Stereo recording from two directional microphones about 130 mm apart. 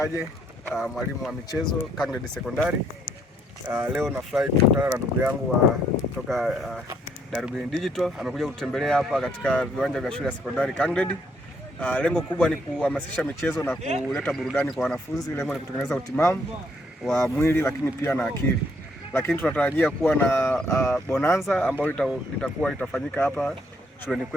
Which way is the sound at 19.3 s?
10° left (ahead or behind).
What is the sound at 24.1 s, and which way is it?
Speech, 5° right (ahead or behind).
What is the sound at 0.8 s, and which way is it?
Speech, centre (ahead or behind).